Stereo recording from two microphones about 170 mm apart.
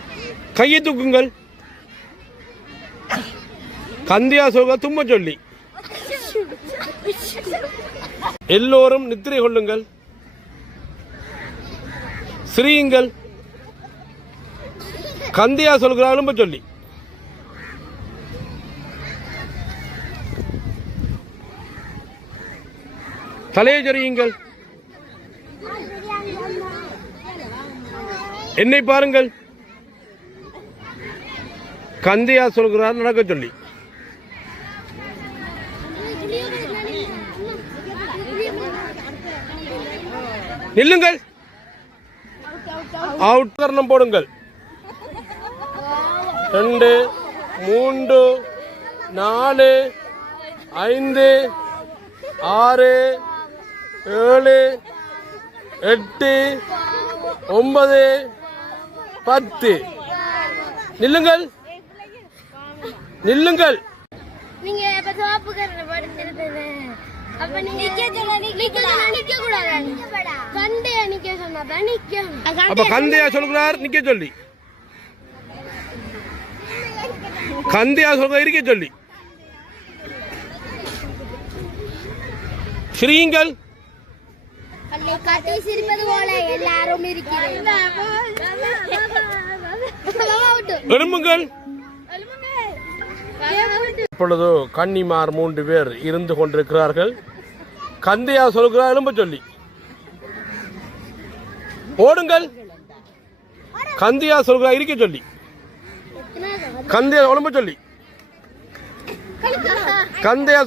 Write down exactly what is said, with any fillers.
கையை தூக்குங்கள். கந்தியா சோக தும்ம சொல்லி எல்லோரும் நித்திரை கொள்ளுங்கள். சிரியுங்கள். கந்தியா சொல்கிறாலும் சொல்லி தலையை சொரியுங்கள். என்னை பாருங்கள். கந்தியா சொல்கிறார் நடக்க சொல்லி நில்லுங்கள். அவுட் கர்ணம் போடுங்கள். ரெண்டு மூன்று நாலு ஐந்து ஆறு ஏழு எட்டு ஒன்பது பத்து. நில்லுங்கள் நில்லுங்கள். கந்தையா சொல்கிறார் நிக்க சொல்லி. கந்தையா சொல்ற இருக்க சொல்லி சிரியுங்கள். எழும்புங்கள். இப்பொழுது கன்னிமார் மூன்று பேர் இருந்து கொண்டிருக்கிறார்கள். கந்தையா சொல்கிறார் எழும்ப சொல்லி ஓடுங்கள். கந்தையா சொல்கிறார் இருக்க சொல்லி கந்தையா எழும்ப சொல்லி கந்தையா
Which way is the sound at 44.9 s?
30° left (ahead or behind).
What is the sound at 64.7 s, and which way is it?
Child singing, 15° right (ahead or behind).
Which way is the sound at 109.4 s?
25° right (ahead or behind).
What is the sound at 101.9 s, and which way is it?
Speech, centre (ahead or behind).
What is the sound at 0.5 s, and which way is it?
A man's voice, centre (ahead or behind).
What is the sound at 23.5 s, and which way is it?
A man's voice, centre (ahead or behind).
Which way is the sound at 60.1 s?
65° left (ahead or behind).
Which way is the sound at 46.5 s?
Centre (ahead or behind).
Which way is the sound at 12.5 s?
Centre (ahead or behind).